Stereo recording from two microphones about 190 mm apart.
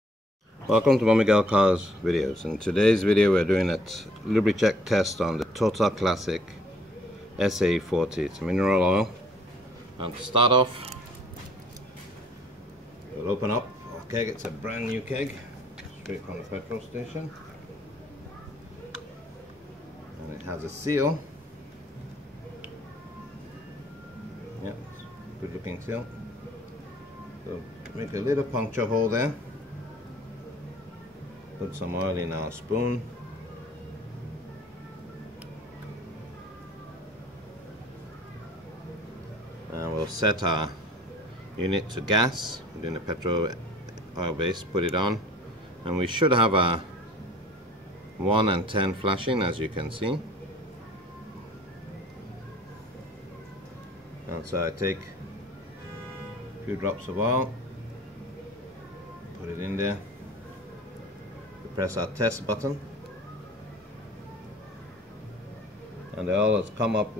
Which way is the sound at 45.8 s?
25° right (ahead or behind).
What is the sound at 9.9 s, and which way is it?
A man's voice, 25° right (ahead or behind).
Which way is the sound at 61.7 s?
20° right (ahead or behind).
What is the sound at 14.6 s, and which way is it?
Speech, 10° right (ahead or behind).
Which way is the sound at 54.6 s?
15° right (ahead or behind).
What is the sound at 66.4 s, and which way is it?
Speech, 65° right (ahead or behind).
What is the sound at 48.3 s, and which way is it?
Speech, 25° right (ahead or behind).